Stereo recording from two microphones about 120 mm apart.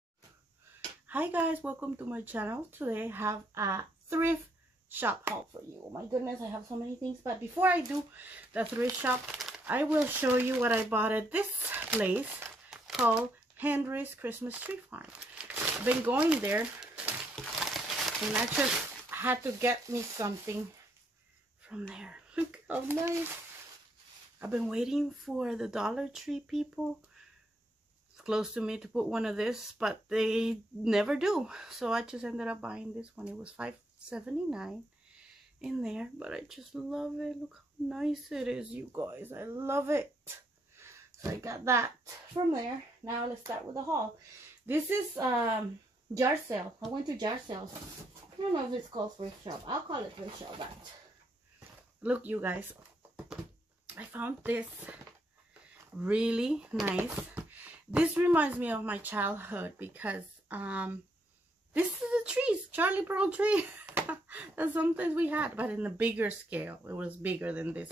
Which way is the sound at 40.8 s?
25° right (ahead or behind).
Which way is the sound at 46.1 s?
25° right (ahead or behind).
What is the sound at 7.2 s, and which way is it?
Speech, 15° right (ahead or behind).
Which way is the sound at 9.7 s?
15° right (ahead or behind).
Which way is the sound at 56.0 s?
10° right (ahead or behind).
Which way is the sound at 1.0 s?
15° right (ahead or behind).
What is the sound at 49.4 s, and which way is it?
Speech, 40° right (ahead or behind).